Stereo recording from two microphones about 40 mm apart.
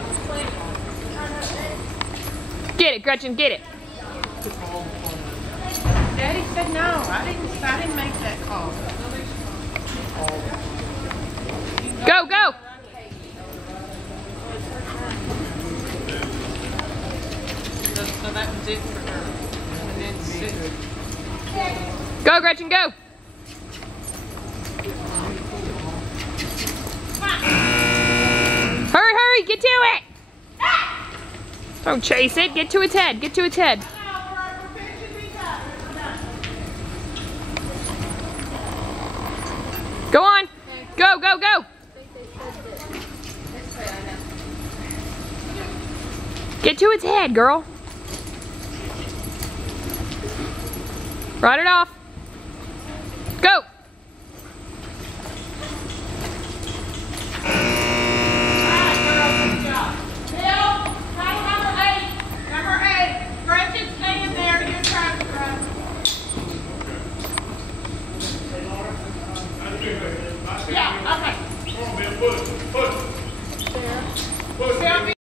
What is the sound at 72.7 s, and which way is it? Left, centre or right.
Bow-wow, left.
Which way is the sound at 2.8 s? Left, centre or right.
Centre.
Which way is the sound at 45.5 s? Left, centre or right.
Centre.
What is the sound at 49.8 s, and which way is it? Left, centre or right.
Keys jangling, centre.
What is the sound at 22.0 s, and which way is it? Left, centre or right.
A man's voice, centre.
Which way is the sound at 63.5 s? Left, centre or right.
Left.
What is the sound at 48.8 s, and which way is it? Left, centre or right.
Clip-clop, centre.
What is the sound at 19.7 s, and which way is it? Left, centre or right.
Vehicle, centre.